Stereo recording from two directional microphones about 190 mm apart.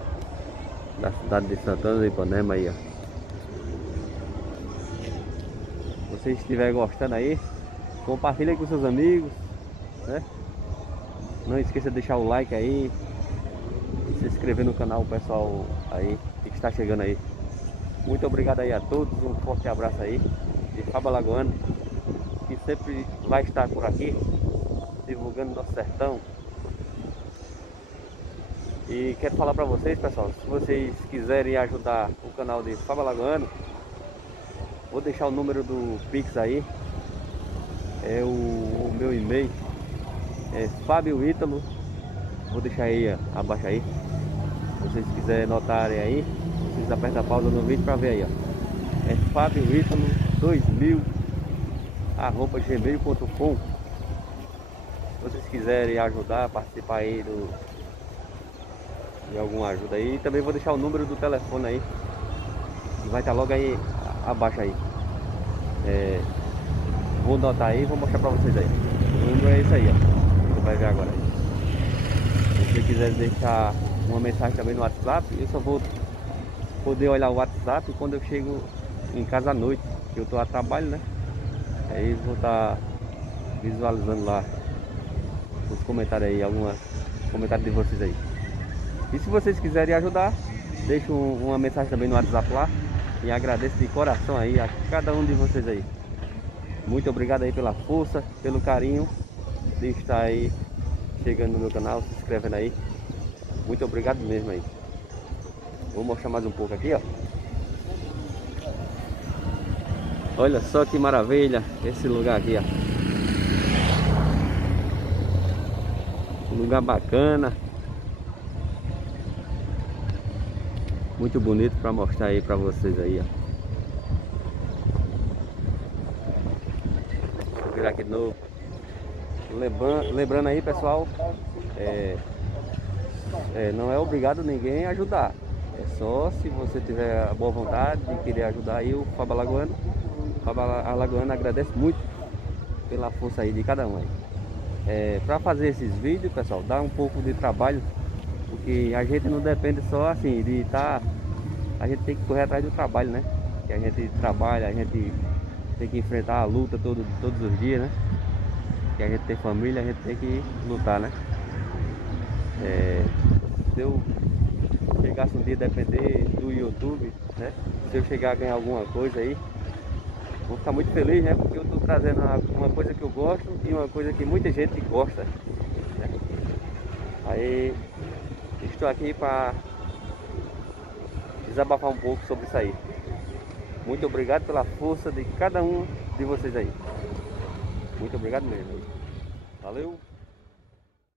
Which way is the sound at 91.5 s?
Centre (ahead or behind).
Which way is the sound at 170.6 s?
5° right (ahead or behind).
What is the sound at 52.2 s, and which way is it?
Speech, centre (ahead or behind).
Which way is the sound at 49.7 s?
45° right (ahead or behind).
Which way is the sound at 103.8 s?
Centre (ahead or behind).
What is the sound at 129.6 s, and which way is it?
Speech, 10° right (ahead or behind).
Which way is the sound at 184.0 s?
5° right (ahead or behind).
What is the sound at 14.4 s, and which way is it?
Speech, centre (ahead or behind).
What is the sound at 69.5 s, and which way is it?
Speech, 45° right (ahead or behind).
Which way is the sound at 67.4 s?
Centre (ahead or behind).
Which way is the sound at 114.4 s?
10° left (ahead or behind).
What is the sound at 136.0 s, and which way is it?
Speech, 20° right (ahead or behind).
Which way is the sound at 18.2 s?
Centre (ahead or behind).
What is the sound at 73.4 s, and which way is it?
Speech, 10° right (ahead or behind).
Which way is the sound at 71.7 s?
45° right (ahead or behind).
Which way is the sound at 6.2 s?
Centre (ahead or behind).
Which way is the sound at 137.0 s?
5° right (ahead or behind).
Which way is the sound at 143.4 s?
5° right (ahead or behind).